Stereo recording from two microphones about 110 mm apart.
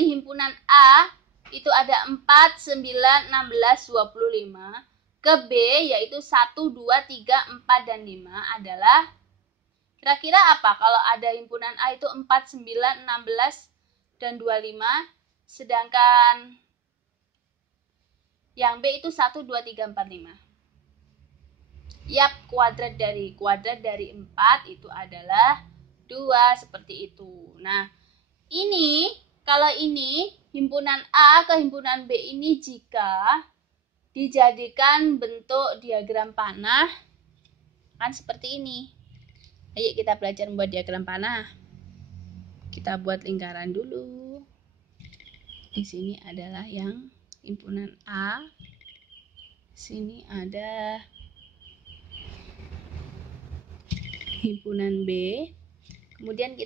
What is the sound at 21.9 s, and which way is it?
A woman's voice, 40° right (ahead or behind).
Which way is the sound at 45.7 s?
35° right (ahead or behind).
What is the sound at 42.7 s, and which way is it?
Speech, 30° right (ahead or behind).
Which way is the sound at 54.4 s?
10° right (ahead or behind).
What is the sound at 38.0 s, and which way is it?
A woman's voice, 45° right (ahead or behind).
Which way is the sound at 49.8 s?
35° right (ahead or behind).